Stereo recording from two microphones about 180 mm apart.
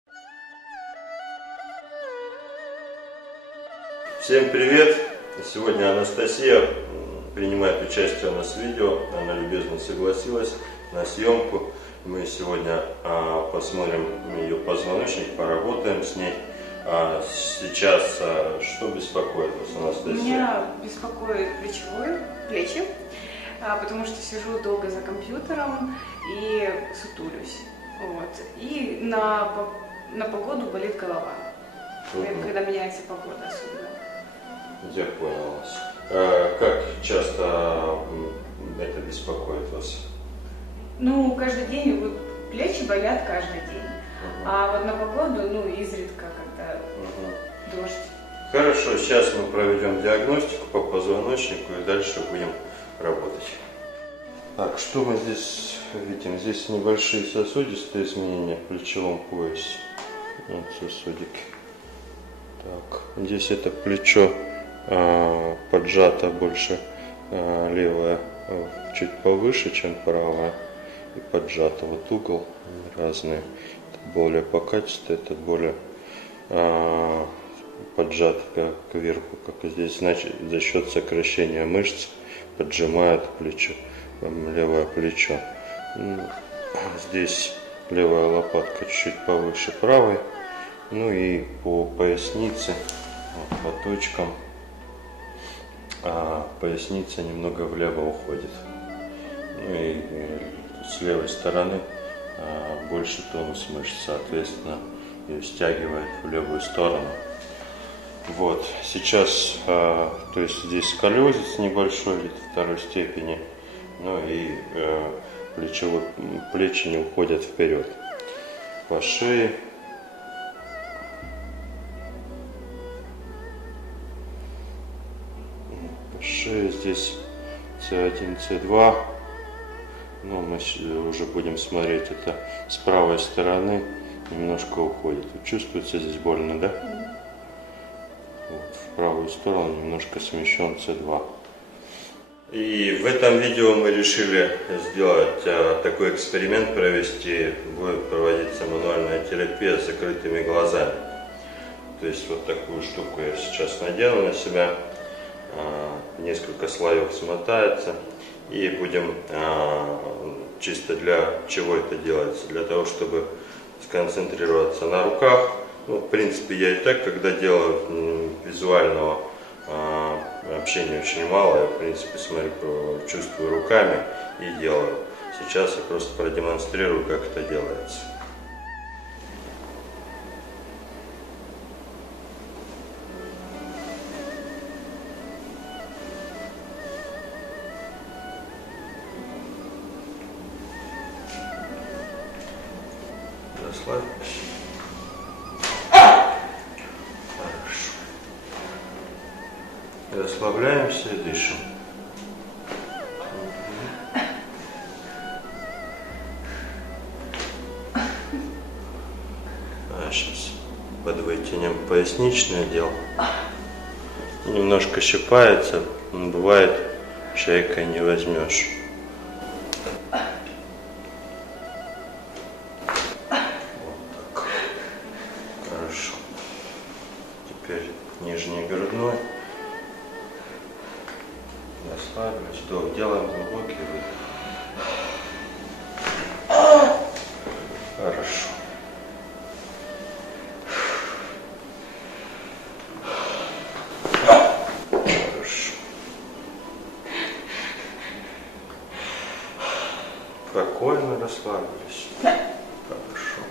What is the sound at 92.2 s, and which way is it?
Speech, 40° right (ahead or behind).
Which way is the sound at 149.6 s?
Centre (ahead or behind).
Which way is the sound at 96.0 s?
30° right (ahead or behind).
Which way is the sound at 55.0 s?
15° right (ahead or behind).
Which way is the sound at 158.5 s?
5° right (ahead or behind).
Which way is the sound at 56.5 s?
30° right (ahead or behind).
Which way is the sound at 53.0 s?
10° right (ahead or behind).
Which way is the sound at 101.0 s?
30° right (ahead or behind).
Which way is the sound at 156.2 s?
5° right (ahead or behind).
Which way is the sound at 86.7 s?
60° right (ahead or behind).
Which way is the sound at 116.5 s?
50° right (ahead or behind).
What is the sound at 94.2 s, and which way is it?
Speech, 40° right (ahead or behind).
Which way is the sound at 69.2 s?
60° right (ahead or behind).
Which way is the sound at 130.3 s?
50° right (ahead or behind).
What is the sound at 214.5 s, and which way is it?
Speech, centre (ahead or behind).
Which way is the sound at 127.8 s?
50° right (ahead or behind).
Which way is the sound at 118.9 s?
45° right (ahead or behind).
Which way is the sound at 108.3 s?
40° right (ahead or behind).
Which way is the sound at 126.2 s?
50° right (ahead or behind).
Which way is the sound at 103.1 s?
30° right (ahead or behind).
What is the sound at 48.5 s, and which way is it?
Speech, 15° right (ahead or behind).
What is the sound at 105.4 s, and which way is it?
Speech, 30° right (ahead or behind).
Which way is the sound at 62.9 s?
55° right (ahead or behind).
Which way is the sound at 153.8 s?
Centre (ahead or behind).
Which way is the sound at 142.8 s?
Centre (ahead or behind).